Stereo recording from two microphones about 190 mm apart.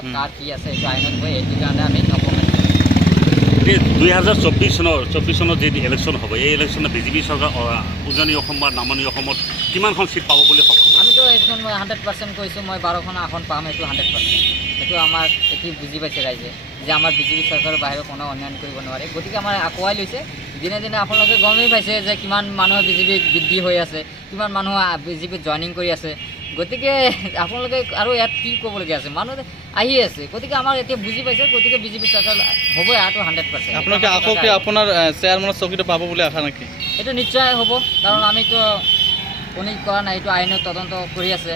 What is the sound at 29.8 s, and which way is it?
Speech, 30° left (ahead or behind).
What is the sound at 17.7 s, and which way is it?
Speech, 5° left (ahead or behind).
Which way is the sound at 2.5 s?
50° left (ahead or behind).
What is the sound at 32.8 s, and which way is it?
Speech, 5° left (ahead or behind).